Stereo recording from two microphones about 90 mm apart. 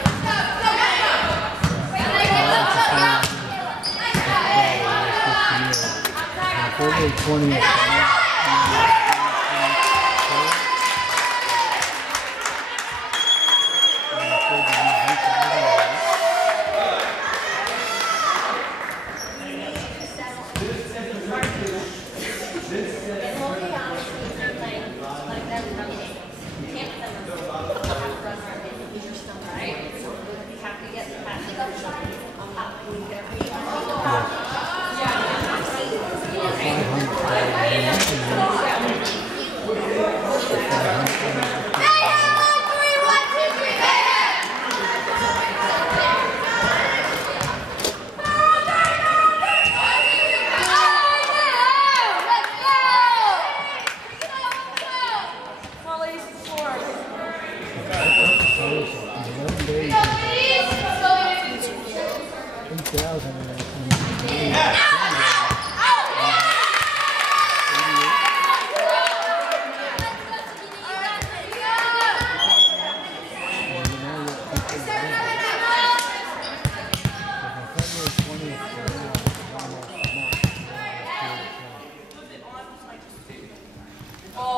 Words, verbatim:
twenty.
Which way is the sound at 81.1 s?
Centre (ahead or behind).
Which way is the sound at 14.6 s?
Centre (ahead or behind).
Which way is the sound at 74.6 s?
5° left (ahead or behind).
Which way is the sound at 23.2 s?
Centre (ahead or behind).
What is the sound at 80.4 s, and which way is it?
Basketball bounce, 50° right (ahead or behind).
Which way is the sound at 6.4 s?
5° left (ahead or behind).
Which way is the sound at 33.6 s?
5° left (ahead or behind).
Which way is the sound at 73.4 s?
Centre (ahead or behind).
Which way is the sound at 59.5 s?
Centre (ahead or behind).